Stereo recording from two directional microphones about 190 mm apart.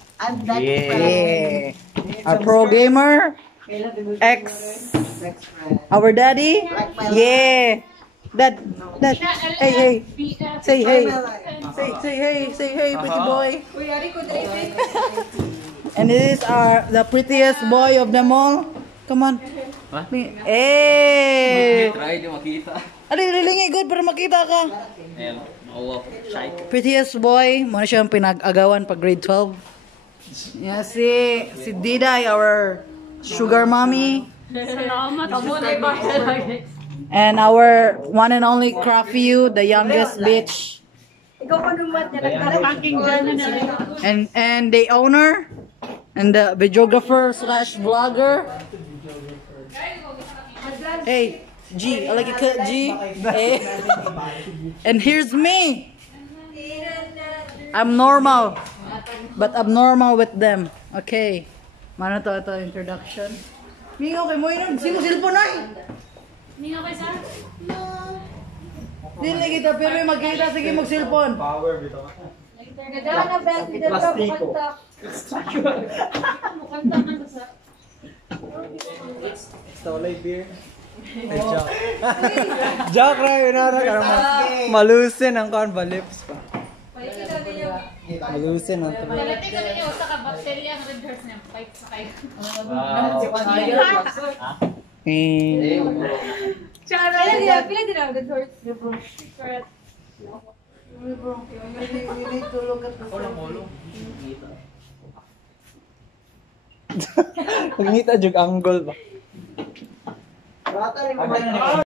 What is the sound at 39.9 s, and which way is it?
Speech, 30° right (ahead or behind).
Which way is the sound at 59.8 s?
40° left (ahead or behind).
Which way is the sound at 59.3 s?
15° left (ahead or behind).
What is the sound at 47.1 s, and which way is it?
Speech, 25° left (ahead or behind).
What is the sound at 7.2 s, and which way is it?
Speech, 5° left (ahead or behind).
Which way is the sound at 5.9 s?
15° right (ahead or behind).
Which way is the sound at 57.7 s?
10° left (ahead or behind).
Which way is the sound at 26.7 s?
50° left (ahead or behind).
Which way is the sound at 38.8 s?
40° right (ahead or behind).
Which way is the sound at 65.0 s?
55° right (ahead or behind).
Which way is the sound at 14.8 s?
Centre (ahead or behind).